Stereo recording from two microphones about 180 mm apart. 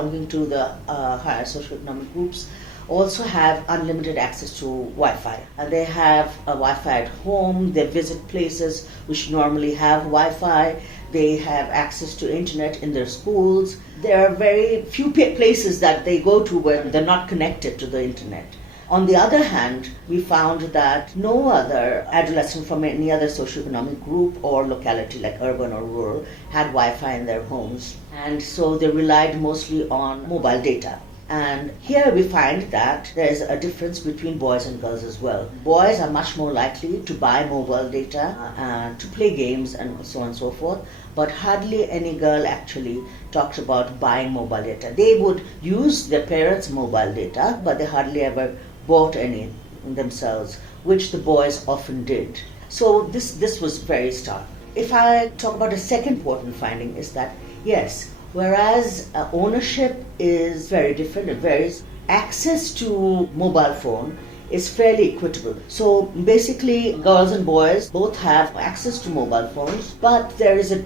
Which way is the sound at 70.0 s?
55° left (ahead or behind).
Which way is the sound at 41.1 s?
55° left (ahead or behind).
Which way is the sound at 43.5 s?
50° left (ahead or behind).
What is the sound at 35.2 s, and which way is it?
Speech, 50° left (ahead or behind).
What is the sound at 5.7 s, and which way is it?
Speech, 50° left (ahead or behind).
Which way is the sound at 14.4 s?
50° left (ahead or behind).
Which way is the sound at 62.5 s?
55° left (ahead or behind).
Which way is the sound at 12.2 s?
50° left (ahead or behind).